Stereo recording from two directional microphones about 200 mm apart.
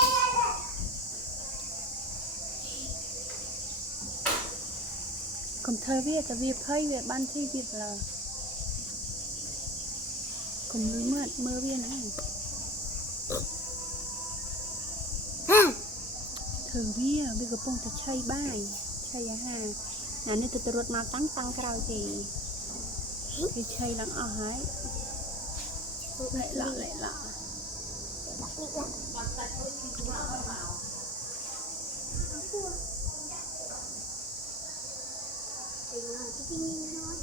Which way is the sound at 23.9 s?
25° right (ahead or behind).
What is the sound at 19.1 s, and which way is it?
Speech, 25° right (ahead or behind).